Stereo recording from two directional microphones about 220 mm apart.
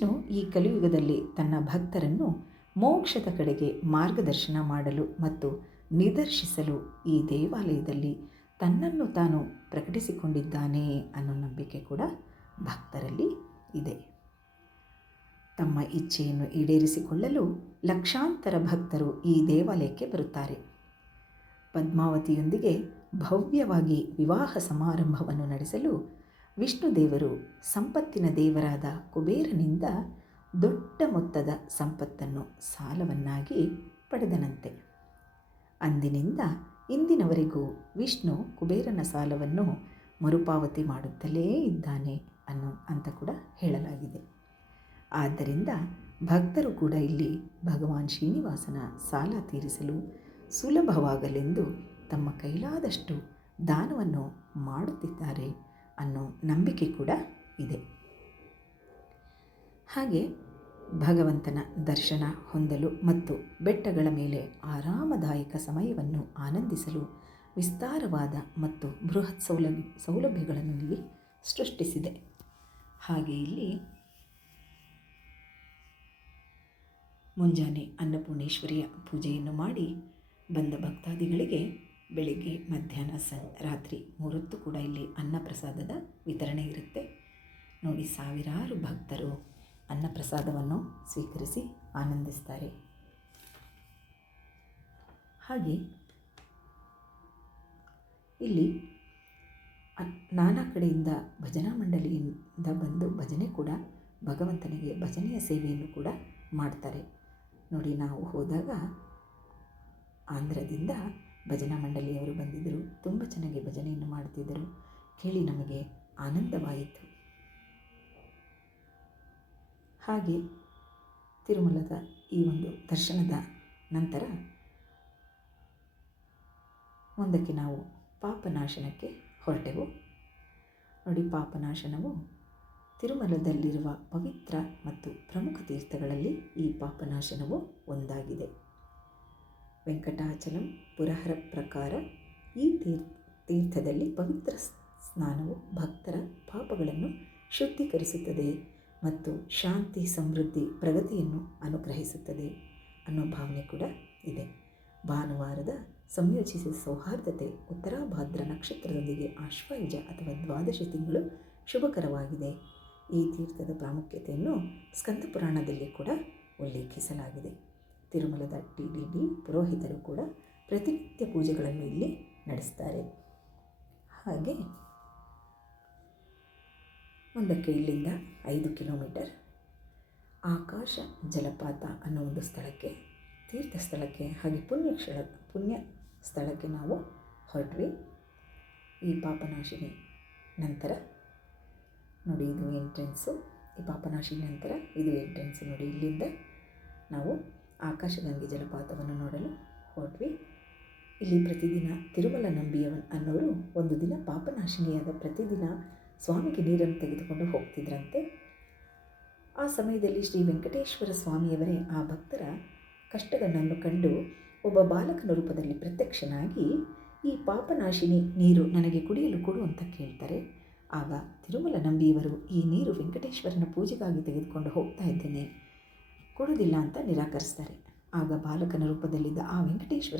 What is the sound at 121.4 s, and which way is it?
A woman's voice, 10° left (ahead or behind).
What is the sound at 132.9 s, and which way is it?
Speech, 10° left (ahead or behind).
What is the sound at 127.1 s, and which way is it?
Speech, 10° left (ahead or behind).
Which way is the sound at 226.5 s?
10° left (ahead or behind).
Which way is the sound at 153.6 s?
35° left (ahead or behind).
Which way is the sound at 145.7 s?
10° left (ahead or behind).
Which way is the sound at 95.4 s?
10° left (ahead or behind).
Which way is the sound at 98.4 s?
10° left (ahead or behind).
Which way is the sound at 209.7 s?
5° left (ahead or behind).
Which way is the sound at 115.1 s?
10° left (ahead or behind).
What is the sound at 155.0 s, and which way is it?
Speech, 10° left (ahead or behind).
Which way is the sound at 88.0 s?
5° left (ahead or behind).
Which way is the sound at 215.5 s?
5° left (ahead or behind).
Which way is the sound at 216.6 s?
50° left (ahead or behind).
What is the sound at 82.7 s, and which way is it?
A woman's voice, 5° left (ahead or behind).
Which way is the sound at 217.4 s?
10° left (ahead or behind).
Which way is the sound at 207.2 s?
35° left (ahead or behind).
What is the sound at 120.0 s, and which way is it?
A woman's voice, 10° left (ahead or behind).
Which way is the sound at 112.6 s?
10° left (ahead or behind).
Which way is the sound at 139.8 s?
10° left (ahead or behind).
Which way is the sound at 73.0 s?
10° left (ahead or behind).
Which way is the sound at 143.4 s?
10° left (ahead or behind).